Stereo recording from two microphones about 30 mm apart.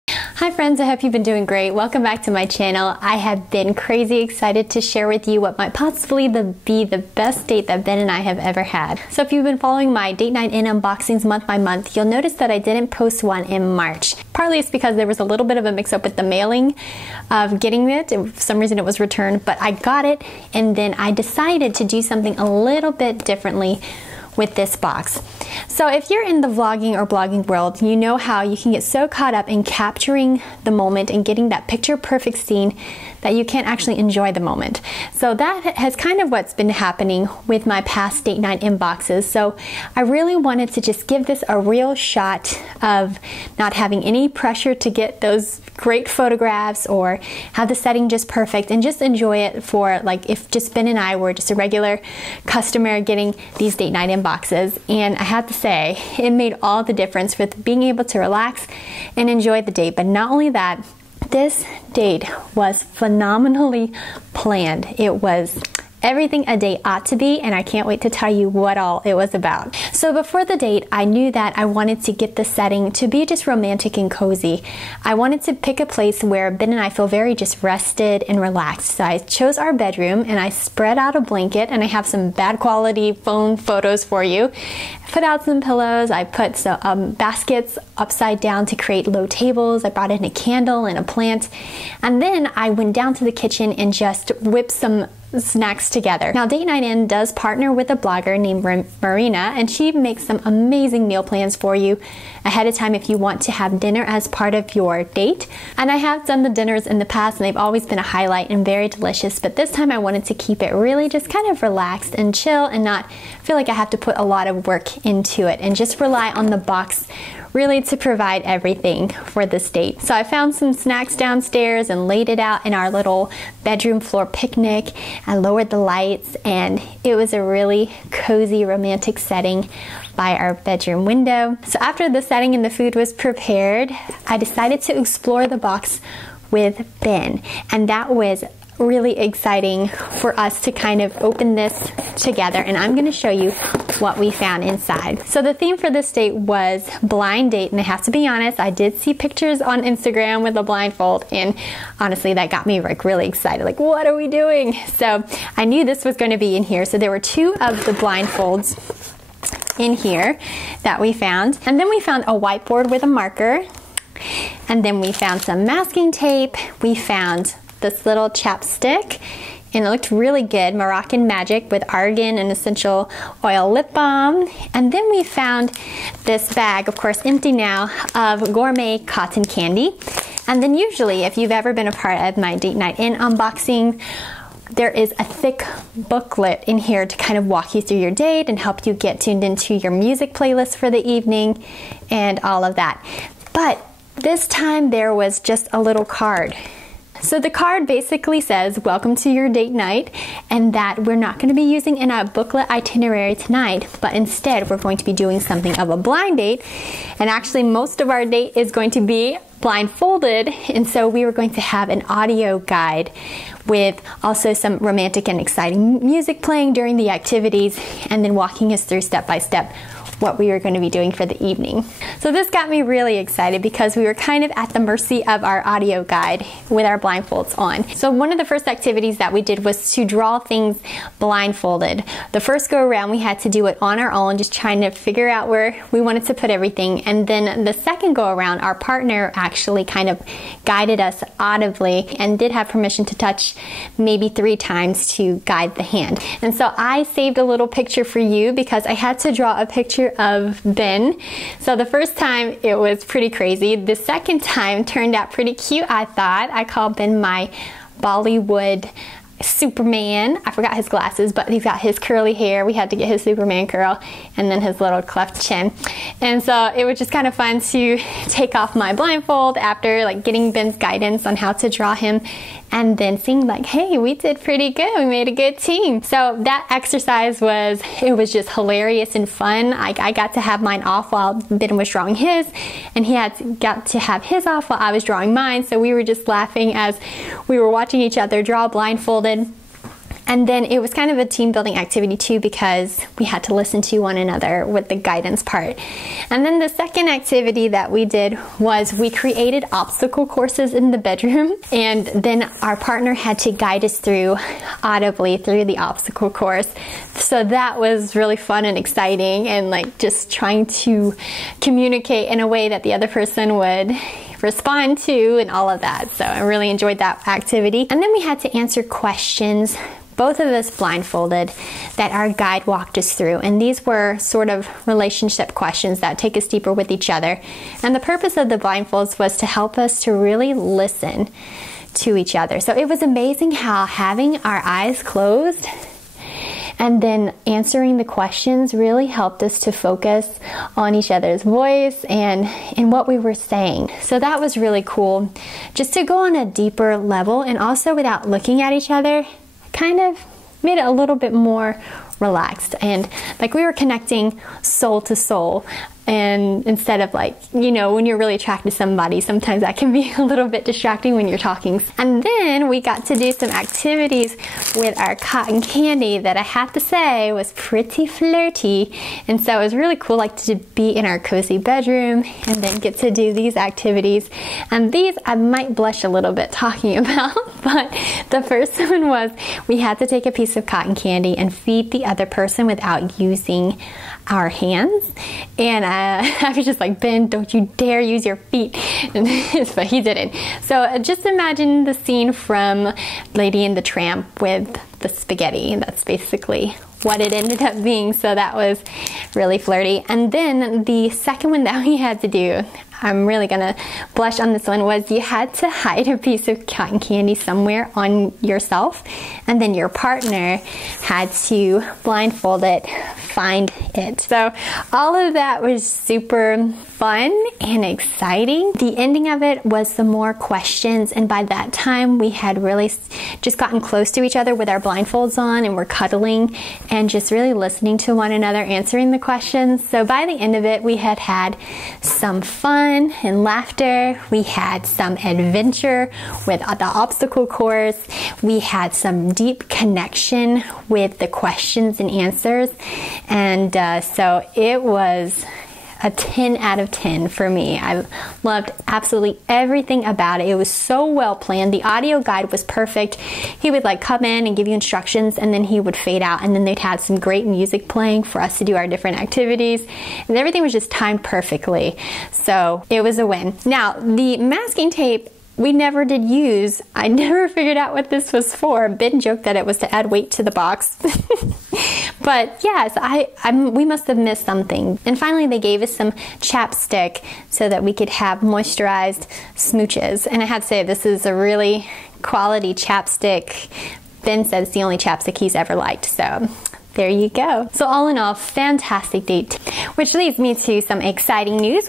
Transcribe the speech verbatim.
Hi friends, I hope you've been doing great. Welcome back to my channel. I have been crazy excited to share with you what might possibly be the best date that Ben and I have ever had. So if you've been following my date night in unboxings month by month, you'll notice that I didn't post one in March. Partly it's because there was a little bit of a mix up with the mailing of getting it. For some reason it was returned, but I got it and then I decided to do something a little bit differently with this box. So if you're in the vlogging or blogging world, you know how you can get so caught up in capturing the moment and getting that picture perfect scene that you can't actually enjoy the moment. So that has kind of what's been happening with my past date night inboxes. So I really wanted to just give this a real shot of not having any pressure to get those great photographs or have the setting just perfect, and just enjoy it for like if just Ben and I were just a regular customer getting these date night inboxes. And I have to say, it made all the difference with being able to relax and enjoy the date. But not only that, this date was phenomenally planned. It was everything a date ought to be, and I can't wait to tell you what all it was about. So before the date, I knew that I wanted to get the setting to be just romantic and cozy. I wanted to pick a place where Ben and I feel very just rested and relaxed. So I chose our bedroom and I spread out a blanket, and I have some bad quality phone photos for you. I put out some pillows, I put some um, baskets upside down to create low tables. I brought in a candle and a plant, and then I went down to the kitchen and just whipped some snacks together. Now Date Night In does partner with a blogger named Marina, and she makes some amazing meal plans for you ahead of time if you want to have dinner as part of your date. And I have done the dinners in the past and they've always been a highlight and very delicious, but this time I wanted to keep it really just kind of relaxed and chill and not feel like I have to put a lot of work into it, and just rely on the box really to provide everything for this date. So I found some snacks downstairs and laid it out in our little bedroom floor picnic. I lowered the lights, and it was a really cozy romantic setting by our bedroom window. So after the setting and the food was prepared, I decided to explore the box with Ben, and that was really exciting for us to kind of open this together, and I'm going to show you what we found inside. So the theme for this date was blind date, and I have to be honest, I did see pictures on Instagram with a blindfold, and honestly that got me like really excited, like what are we doing? So I knew this was going to be in here. So there were two of the blindfolds in here that we found, and then we found a whiteboard with a marker, and then we found some masking tape, we found this little chapstick, and it looked really good, Moroccan Magic with argan and essential oil lip balm. And then we found this bag, of course empty now, of gourmet cotton candy. And then usually, if you've ever been a part of my Date Night In unboxing, there is a thick booklet in here to kind of walk you through your date and help you get tuned into your music playlist for the evening and all of that. But this time there was just a little card. So the card basically says, welcome to your date night, and that we're not going to be using in a booklet itinerary tonight, but instead we're going to be doing something of a blind date. And actually most of our date is going to be blindfolded, and so we were going to have an audio guide with also some romantic and exciting music playing during the activities, and then walking us through step by step what we were going to be doing for the evening. So this got me really excited because we were kind of at the mercy of our audio guide with our blindfolds on. So one of the first activities that we did was to draw things blindfolded. The first go around we had to do it on our own, just trying to figure out where we wanted to put everything. And then the second go around, our partner actually kind of guided us audibly and did have permission to touch maybe three times to guide the hand. And so I saved a little picture for you because I had to draw a picture of Ben. So the first time it was pretty crazy. The second time turned out pretty cute, I thought. I called Ben my Bollywood Superman. I forgot his glasses, but he's got his curly hair. We had to get his Superman curl, and then his little cleft chin. And so it was just kind of fun to take off my blindfold after like getting Ben's guidance on how to draw him, and then seeing like, hey, we did pretty good. We made a good team. So that exercise was, it was just hilarious and fun. I, I got to have mine off while Ben was drawing his, and he had to, got to have his off while I was drawing mine. So we were just laughing as we were watching each other draw blindfolded. And then it was kind of a team building activity too, because we had to listen to one another with the guidance part. And then the second activity that we did was we created obstacle courses in the bedroom, and then our partner had to guide us through audibly through the obstacle course. So that was really fun and exciting, and like just trying to communicate in a way that the other person would respond to and all of that. So I really enjoyed that activity. And then we had to answer questions, both of us blindfolded, that our guide walked us through. And these were sort of relationship questions that take us deeper with each other. And the purpose of the blindfolds was to help us to really listen to each other. So it was amazing how having our eyes closed and then answering the questions really helped us to focus on each other's voice and in what we were saying. So that was really cool, just to go on a deeper level, and also without looking at each other, kind of made it a little bit more relaxed, and like we were connecting soul to soul. And instead of like, you know, when you're really attracted to somebody, sometimes that can be a little bit distracting when you're talking. And then we got to do some activities with our cotton candy that I have to say was pretty flirty. And so it was really cool, like to be in our cozy bedroom and then get to do these activities. And these I might blush a little bit talking about, but the first one was we had to take a piece of cotton candy and feed the other person without using our hands. And uh, I was just like, Ben, don't you dare use your feet. But he didn't. So uh, just imagine the scene from Lady and the Tramp with the spaghetti. That's basically what it ended up being. So that was really flirty. And then the second one that we had to do, I'm really gonna blush on this one, was you had to hide a piece of cotton candy somewhere on yourself, and then your partner had to blindfold it, find it. So all of that was super fun and exciting. The ending of it was some more questions, and by that time we had really just gotten close to each other with our blindfolds on, and we're cuddling and just really listening to one another, answering the questions. So by the end of it, we had had some fun and laughter. We had some adventure with the obstacle course. We had some deep connection with the questions and answers. And uh, so it was a ten out of ten for me. I loved absolutely everything about it. It was so well planned. The audio guide was perfect. He would like come in and give you instructions, and then he would fade out, and then they'd have some great music playing for us to do our different activities, and everything was just timed perfectly. So it was a win. Now, the masking tape we never did use. I never figured out what this was for. Ben joked that it was to add weight to the box. But yes, I, I'm, we must have missed something. And finally they gave us some chapstick so that we could have moisturized smooches. And I have to say, this is a really quality chapstick. Ben said it's the only chapstick he's ever liked, so there you go. So all in all, fantastic date. Which leads me to some exciting news.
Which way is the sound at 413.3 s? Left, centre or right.
Right.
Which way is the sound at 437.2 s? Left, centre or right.
Centre.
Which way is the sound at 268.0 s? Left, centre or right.
Centre.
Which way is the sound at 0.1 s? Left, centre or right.
Left.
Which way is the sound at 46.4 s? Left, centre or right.
Left.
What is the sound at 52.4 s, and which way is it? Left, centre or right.
A woman's voice, centre.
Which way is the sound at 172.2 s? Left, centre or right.
Left.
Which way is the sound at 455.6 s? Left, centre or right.
Centre.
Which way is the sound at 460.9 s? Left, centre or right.
Right.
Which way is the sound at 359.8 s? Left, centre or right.
Centre.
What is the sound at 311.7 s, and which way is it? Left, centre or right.
Speech, centre.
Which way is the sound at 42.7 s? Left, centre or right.
Centre.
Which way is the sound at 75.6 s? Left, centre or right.
Centre.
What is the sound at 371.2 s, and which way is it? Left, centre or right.
A woman's voice, centre.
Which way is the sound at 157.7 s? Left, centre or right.
Centre.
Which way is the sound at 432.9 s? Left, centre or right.
Right.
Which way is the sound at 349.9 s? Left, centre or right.
Centre.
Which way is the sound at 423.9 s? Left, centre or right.
Right.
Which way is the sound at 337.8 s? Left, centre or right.
Right.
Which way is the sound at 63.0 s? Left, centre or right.
Right.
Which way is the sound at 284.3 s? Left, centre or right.
Right.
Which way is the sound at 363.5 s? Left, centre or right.
Centre.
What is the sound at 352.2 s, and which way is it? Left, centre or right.
A woman's voice, centre.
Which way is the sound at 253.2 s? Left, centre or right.
Left.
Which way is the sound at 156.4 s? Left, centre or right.
Left.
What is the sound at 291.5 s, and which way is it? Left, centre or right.
A woman's voice, centre.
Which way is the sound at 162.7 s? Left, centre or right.
Centre.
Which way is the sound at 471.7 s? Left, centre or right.
Right.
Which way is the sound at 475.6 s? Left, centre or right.
Centre.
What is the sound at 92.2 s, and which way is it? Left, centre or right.
A woman's voice, centre.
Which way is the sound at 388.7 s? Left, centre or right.
Right.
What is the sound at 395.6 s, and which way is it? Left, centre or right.
Speech, centre.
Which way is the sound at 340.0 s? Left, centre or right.
Right.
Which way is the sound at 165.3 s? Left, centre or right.
Centre.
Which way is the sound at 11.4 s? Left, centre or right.
Centre.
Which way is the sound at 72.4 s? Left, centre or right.
Centre.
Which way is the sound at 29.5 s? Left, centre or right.
Centre.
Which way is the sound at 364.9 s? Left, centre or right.
Right.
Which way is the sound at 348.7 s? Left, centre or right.
Right.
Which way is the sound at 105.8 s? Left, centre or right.
Left.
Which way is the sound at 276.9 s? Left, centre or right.
Centre.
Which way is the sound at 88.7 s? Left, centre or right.
Centre.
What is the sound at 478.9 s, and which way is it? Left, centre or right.
A woman's voice, centre.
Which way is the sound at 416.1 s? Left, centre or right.
Centre.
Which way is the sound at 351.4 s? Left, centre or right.
Centre.